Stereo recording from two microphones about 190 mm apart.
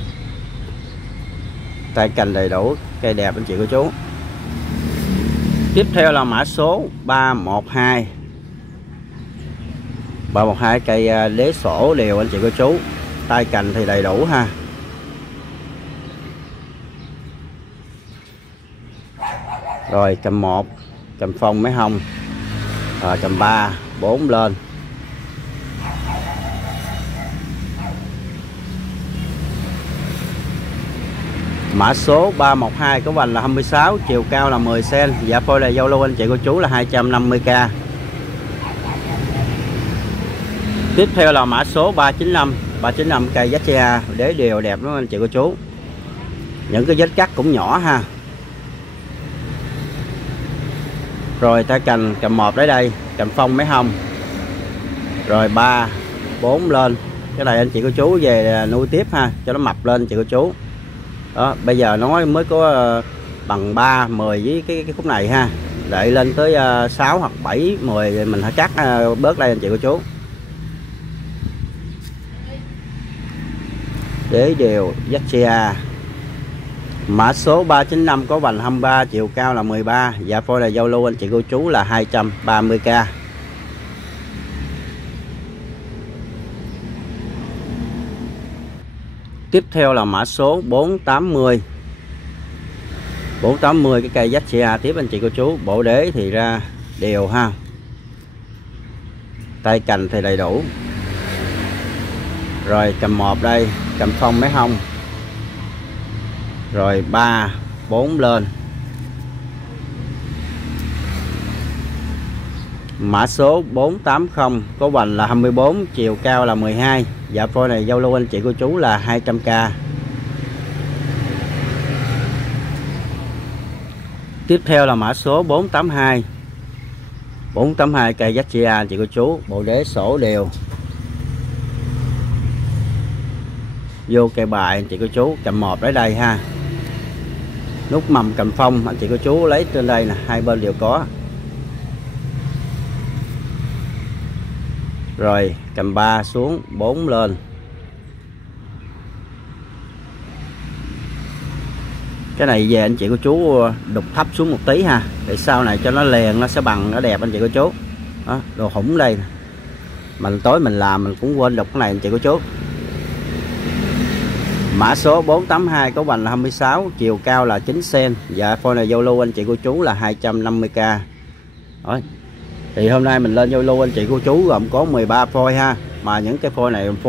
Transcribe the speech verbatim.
Tay cành đầy đủ, cây đẹp anh chị cô chú. Tiếp theo là mã số ba một hai. ba một hai cây đế sổ đều anh chị cô chú. Tay cành thì đầy đủ ha. Rồi cầm một, cầm phong mấy hông, rồi cầm ba, bốn lên. Mã số ba một hai có vành là hai mươi sáu, chiều cao là mười xăng-ti-mét, dạ phôi là giao lưu anh chị cô chú là hai trăm năm mươi k. Tiếp theo là mã số ba chín năm, ba chín năm cây dách da đế đều đẹp đúng không anh chị cô chú. Những cái vết cắt cũng nhỏ ha. Rồi tay cành cầm một tới đây, cầm phong mấy hông. Rồi ba, bốn lên. Cái này anh chị cô chú về nuôi tiếp ha, cho nó mập lên anh chị cô chú. Đó, bây giờ nó mới có bằng ba, mười với cái, cái khúc này ha. Đợi lên tới sáu hoặc bảy, mười mình phải cắt bớt đây anh chị cô chú. Đế đều dách da. Mã số ba chín năm có vành hai mươi ba, chiều cao là mười ba, dạ phôi là giao lưu anh chị cô chú là hai trăm ba mươi k. Tiếp theo là mã số bốn tám mươi. bốn tám mươi cái cây dách da tiếp anh chị cô chú, bộ đế thì ra đều ha. Tay cành thì đầy đủ. Rồi cầm một đây, cầm phong mấy hông. Rồi ba, bốn lên. Mã số bốn tám không có vành là hai mươi bốn, chiều cao là mười hai, dạ phôi này giao lưu anh chị cô chú là hai trăm k. Tiếp theo là mã số bốn tám hai. bốn tám hai cây dách da anh chị cô chú, bộ đế sổ đều. Vô cây bài anh chị cô chú, cầm một tới đây ha. Nút mầm cầm phong anh chị cô chú lấy trên đây nè, hai bên đều có. Rồi cầm ba xuống, bốn lên. Cái này về anh chị cô chú đục thấp xuống một tí ha, để sau này cho nó liền nó sẽ bằng, nó đẹp anh chị cô chú. Đó, đồ hủng đây nè. Mình tối mình làm mình cũng quên đục cái này anh chị cô chú. Mã số bốn tám hai có vành là hai mươi sáu, chiều cao là chín xăng-ti-mét, dạ phôi này giao lưu anh chị cô chú là hai trăm năm mươi k. Đó. Thì hôm nay mình lên giao lưu anh chị cô chú gồm có mười ba phôi ha, mà những cái phôi này phôi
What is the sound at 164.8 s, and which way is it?
Speech, 15° left (ahead or behind).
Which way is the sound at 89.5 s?
15° left (ahead or behind).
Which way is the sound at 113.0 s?
5° left (ahead or behind).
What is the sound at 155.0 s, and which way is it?
A man's voice, 10° left (ahead or behind).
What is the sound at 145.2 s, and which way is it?
Speech, 15° left (ahead or behind).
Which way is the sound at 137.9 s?
15° left (ahead or behind).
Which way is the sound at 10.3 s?
5° left (ahead or behind).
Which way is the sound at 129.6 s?
30° left (ahead or behind).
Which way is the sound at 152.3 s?
10° left (ahead or behind).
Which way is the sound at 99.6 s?
10° left (ahead or behind).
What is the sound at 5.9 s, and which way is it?
Speech, 5° left (ahead or behind).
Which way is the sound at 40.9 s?
10° left (ahead or behind).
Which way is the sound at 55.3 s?
10° left (ahead or behind).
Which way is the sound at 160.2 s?
15° left (ahead or behind).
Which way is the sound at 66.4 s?
10° left (ahead or behind).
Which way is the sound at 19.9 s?
15° left (ahead or behind).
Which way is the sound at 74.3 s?
15° left (ahead or behind).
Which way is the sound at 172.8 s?
10° right (ahead or behind).